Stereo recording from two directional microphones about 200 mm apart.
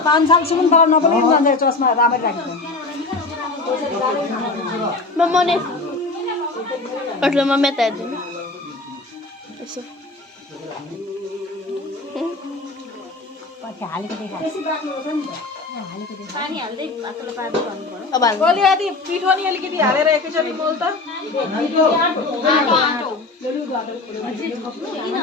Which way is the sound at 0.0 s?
25° left (ahead or behind).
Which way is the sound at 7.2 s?
Centre (ahead or behind).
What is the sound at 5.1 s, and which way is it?
A woman's voice, 5° right (ahead or behind).